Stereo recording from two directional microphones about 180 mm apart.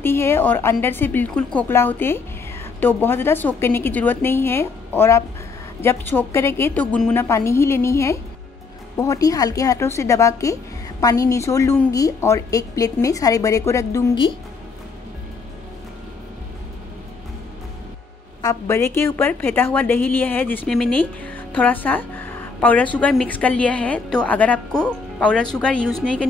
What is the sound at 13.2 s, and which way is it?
A woman's voice, 20° left (ahead or behind).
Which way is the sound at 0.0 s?
15° left (ahead or behind).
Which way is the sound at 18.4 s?
20° left (ahead or behind).